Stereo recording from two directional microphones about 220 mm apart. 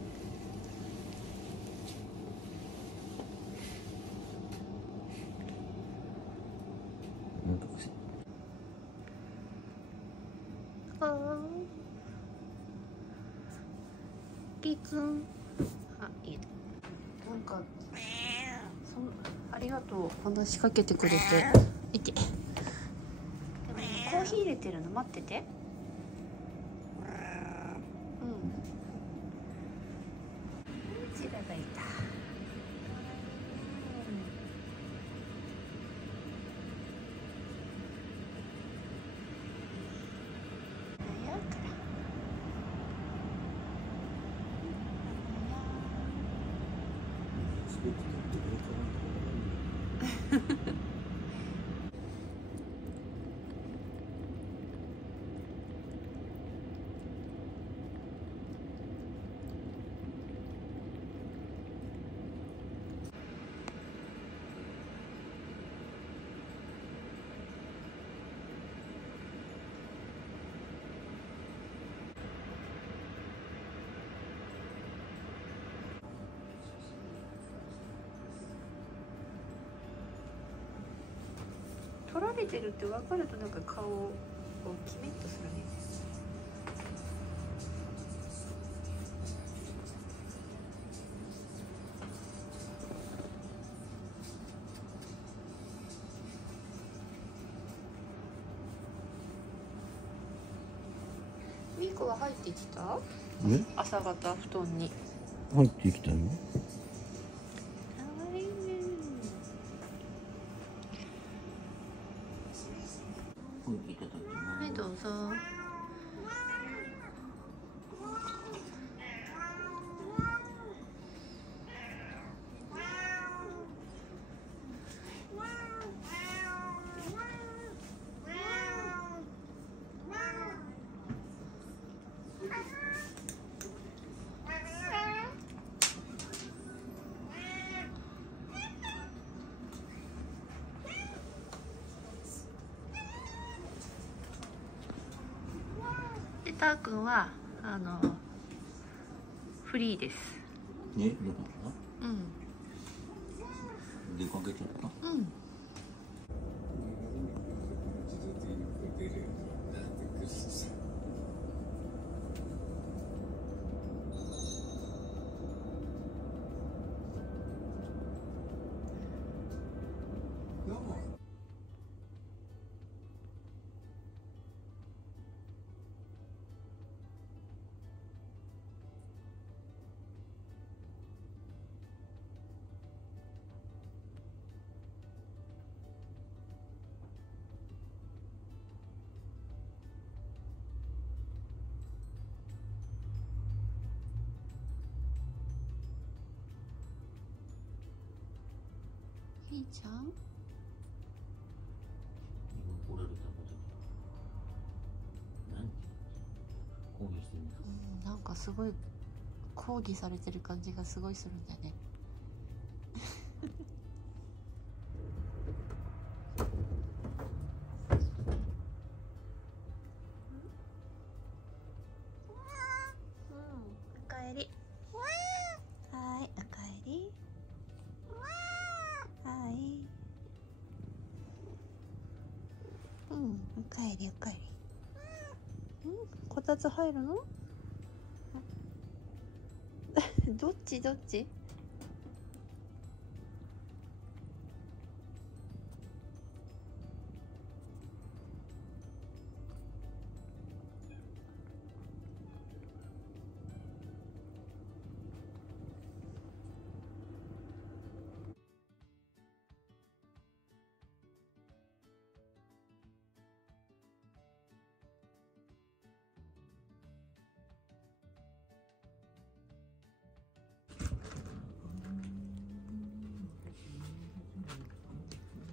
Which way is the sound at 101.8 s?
15° right (ahead or behind).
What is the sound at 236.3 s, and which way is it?
A woman's voice, 15° left (ahead or behind).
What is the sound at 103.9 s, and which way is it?
A woman's voice, centre (ahead or behind).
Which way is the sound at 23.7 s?
10° right (ahead or behind).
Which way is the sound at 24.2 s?
5° left (ahead or behind).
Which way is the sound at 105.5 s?
15° right (ahead or behind).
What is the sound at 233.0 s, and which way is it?
A woman's voice, 15° left (ahead or behind).